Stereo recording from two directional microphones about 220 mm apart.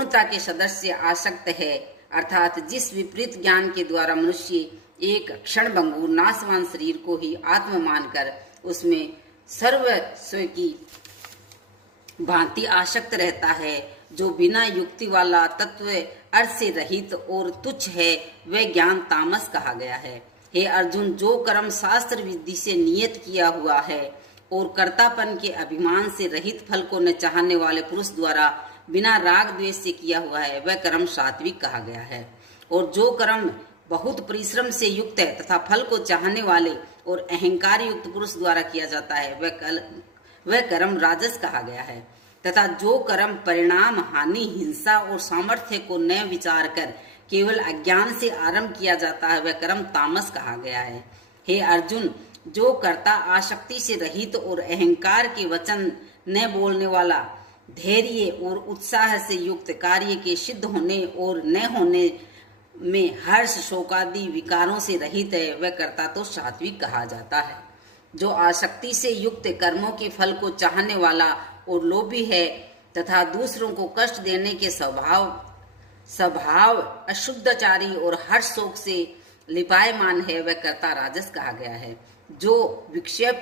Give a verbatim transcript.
के सदस्य आसक्त है, अर्थात जिस विपरीत ज्ञान के द्वारा मनुष्य एक क्षणभंगुर नाशवान शरीर को ही आत्म मानकर उसमें सर्वस्व की भांति आसक्त रहता है, जो बिना युक्ति वाला तत्व अर्थ से रहित और तुच्छ है, वह ज्ञान तामस कहा गया है। हे अर्जुन, जो कर्म शास्त्र विधि से नियत किया हुआ है और कर्तापन के अभिमान से रहित फल को न चाहने वाले पुरुष द्वारा बिना राग द्वेष से किया हुआ है, वह कर्म सात्विक कहा गया है। और जो कर्म बहुत परिश्रम से युक्त है तथा फल को चाहने वाले और अहंकार युक्त पुरुष द्वारा किया जाता है, वह कल वह कर्म राजस कहा गया है। तथा जो कर्म परिणाम, हानि, हिंसा और सामर्थ्य को न विचार कर केवल अज्ञान से आरंभ किया जाता है, वह कर्म तामस कहा गया है। हे अर्जुन, जो कर्ता आसक्ति से रहित और अहंकार के वचन न बोलने वाला, धैर्य और उत्साह से युक्त, कार्य के सिद्ध होने और न होने में हर्ष शोकादि विकारों से रहित है, वह कर्ता तो सात्विक कहा जाता है। जो आसक्ति से युक्त, कर्मों के फल को चाहने वाला और लोभी है तथा दूसरों को कष्ट देने के स्वभाव स्वभाव अशुद्धचारी और हर्ष शोक से लिपायमान है, वह कर्ता राजस कहा गया है। जो विक्षेप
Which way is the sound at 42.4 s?
50° right (ahead or behind).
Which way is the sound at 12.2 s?
50° right (ahead or behind).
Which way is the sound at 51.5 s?
50° right (ahead or behind).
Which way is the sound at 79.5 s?
50° right (ahead or behind).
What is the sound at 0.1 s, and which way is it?
Speech, 50° right (ahead or behind).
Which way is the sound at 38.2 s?
50° right (ahead or behind).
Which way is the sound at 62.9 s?
50° right (ahead or behind).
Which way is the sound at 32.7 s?
50° right (ahead or behind).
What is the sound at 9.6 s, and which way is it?
Speech, 50° right (ahead or behind).